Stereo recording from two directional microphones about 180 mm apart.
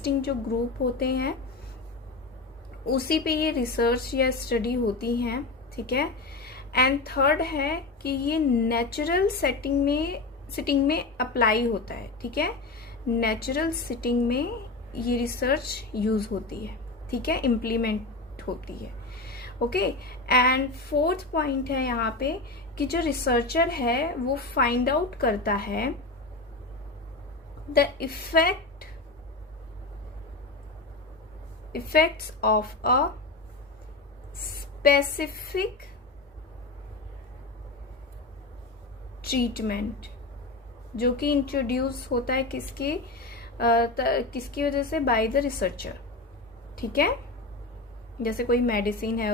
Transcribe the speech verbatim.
जो ग्रुप होते हैं उसी पे ये रिसर्च या स्टडी होती हैं, ठीक है। एंड थर्ड है कि ये नेचुरल सेटिंग में सिटिंग में अप्लाई होता है, ठीक है। नेचुरल सिटिंग में ये रिसर्च यूज होती है, ठीक है, इम्प्लीमेंट होती है, ओके। एंड फोर्थ पॉइंट है यहाँ पे कि जो रिसर्चर है वो फाइंड आउट करता है the effect effects of a specific treatment, जो कि इंट्रोड्यूस होता है किसके किसकी वजह से, बाय द रिसर्चर, ठीक है। जैसे कोई मेडिसिन है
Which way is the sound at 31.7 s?
60° left (ahead or behind).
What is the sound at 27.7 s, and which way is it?
A woman's voice, 55° left (ahead or behind).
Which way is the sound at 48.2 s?
55° left (ahead or behind).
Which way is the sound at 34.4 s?
55° left (ahead or behind).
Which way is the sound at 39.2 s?
60° left (ahead or behind).